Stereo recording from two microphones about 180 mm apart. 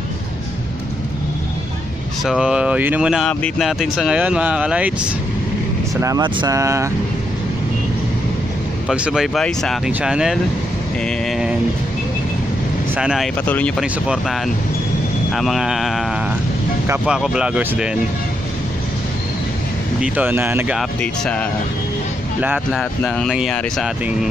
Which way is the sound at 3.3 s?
5° left (ahead or behind).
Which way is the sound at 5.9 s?
20° right (ahead or behind).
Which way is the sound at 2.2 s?
5° right (ahead or behind).